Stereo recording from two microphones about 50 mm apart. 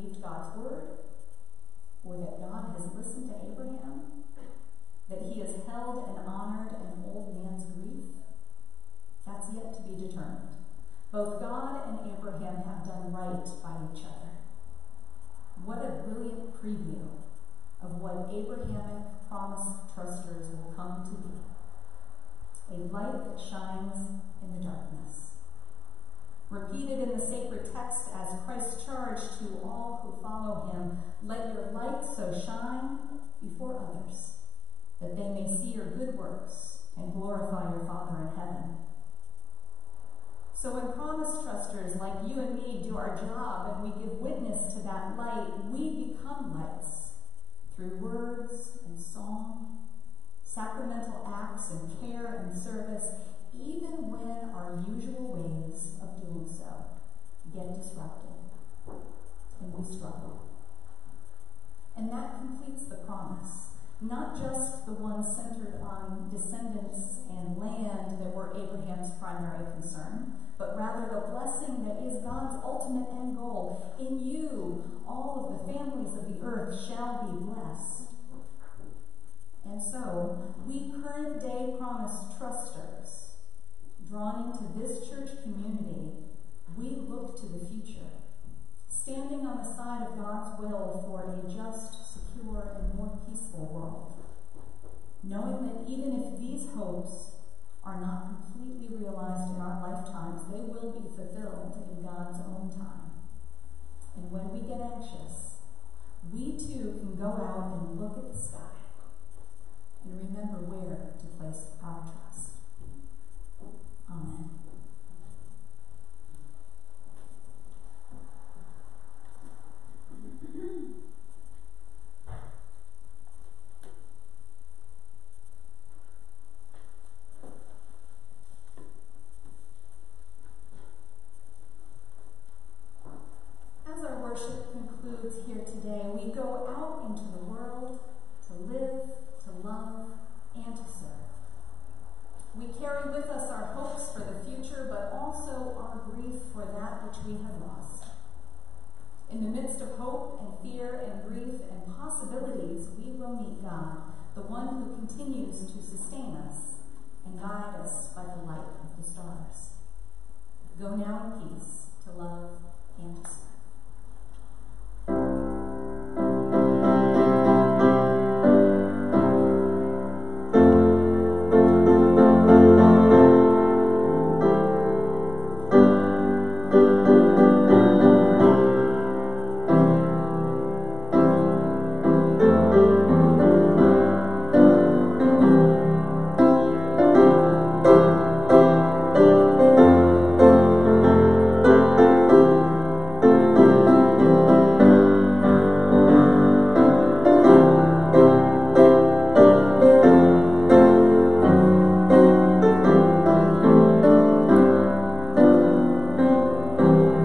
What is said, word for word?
God's word, or that God has listened to Abraham, that he has held and honored an old man's grief? That's yet to be determined. Both God and Abraham have done right by each other. What a brilliant preview of what Abrahamic promise trusters will come to be. A light that shines in the darkness. Repeated in the sacred text as Christ's charge to all who follow him, let your light so shine before others, that they may see your good works and glorify your Father in heaven. So when promise trusters like you and me do our job and we give witness to that light, we become lights through words and song, sacramental acts and care and service, even when our usual ways of doing so get disrupted and we struggle. And that completes the promise. Not just the one centered on descendants and land that were Abraham's primary concern, but rather the blessing that is God's ultimate end goal. In you, all of the families of the earth shall be blessed. And so, we current-day promised trusters, drawn into this church community, we look to the future, standing on the side of God's will for a just, secure, and more peaceful world, knowing that even if these hopes are not completely realized in our lifetimes, they will be fulfilled in God's own time. And when we get anxious, we too can go out and look at the sky and remember where to place our trust. Amen. As our worship concludes here today, we go out into the world to live, to love, and to serve. We carry with us our hopes for the future, but also our grief for that which we have lost. In the midst of hope and fear and grief and possibilities, we will meet God, the one who continues to sustain us and guide us by the light of the stars. Go now in peace to love and to serve.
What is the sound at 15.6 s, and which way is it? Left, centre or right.
Speech, right.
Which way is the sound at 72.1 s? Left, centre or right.
Right.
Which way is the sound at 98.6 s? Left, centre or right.
Centre.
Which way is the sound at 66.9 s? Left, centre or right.
Right.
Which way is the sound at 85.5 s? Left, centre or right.
Centre.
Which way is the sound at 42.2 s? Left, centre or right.
Right.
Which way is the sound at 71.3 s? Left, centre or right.
Right.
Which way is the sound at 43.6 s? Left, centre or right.
Centre.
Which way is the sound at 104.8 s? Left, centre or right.
Right.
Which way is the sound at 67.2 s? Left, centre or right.
Centre.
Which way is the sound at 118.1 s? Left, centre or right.
Centre.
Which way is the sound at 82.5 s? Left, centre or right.
Right.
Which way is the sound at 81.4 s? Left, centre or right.
Centre.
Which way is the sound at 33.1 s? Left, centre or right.
Centre.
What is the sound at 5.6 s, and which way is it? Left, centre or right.
A woman's voice, centre.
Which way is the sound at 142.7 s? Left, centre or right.
Centre.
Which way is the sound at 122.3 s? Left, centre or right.
Centre.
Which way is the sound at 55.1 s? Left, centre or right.
Centre.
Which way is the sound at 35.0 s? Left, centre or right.
Centre.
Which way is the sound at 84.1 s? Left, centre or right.
Centre.